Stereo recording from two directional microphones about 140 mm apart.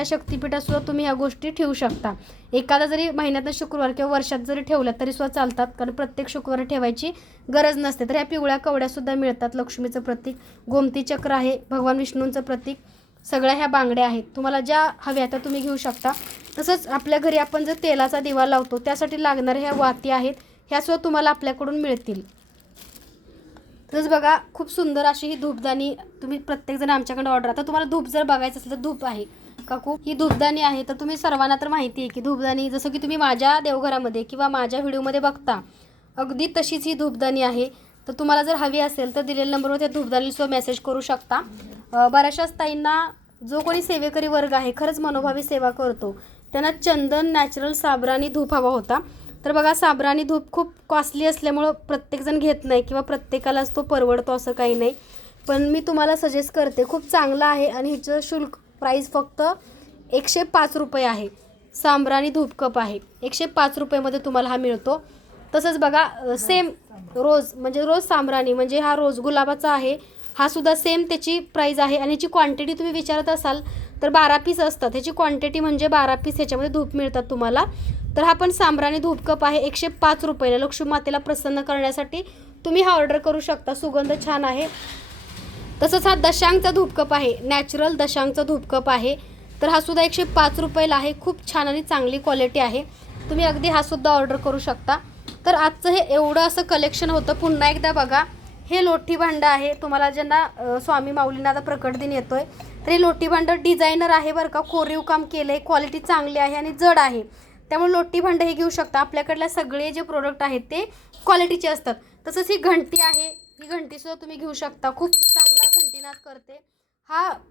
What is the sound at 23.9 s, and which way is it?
A woman's voice, centre (ahead or behind).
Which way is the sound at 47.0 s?
15° left (ahead or behind).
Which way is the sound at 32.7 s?
Centre (ahead or behind).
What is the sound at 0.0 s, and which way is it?
Speech, 5° right (ahead or behind).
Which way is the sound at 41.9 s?
10° right (ahead or behind).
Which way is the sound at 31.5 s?
45° left (ahead or behind).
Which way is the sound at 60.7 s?
5° left (ahead or behind).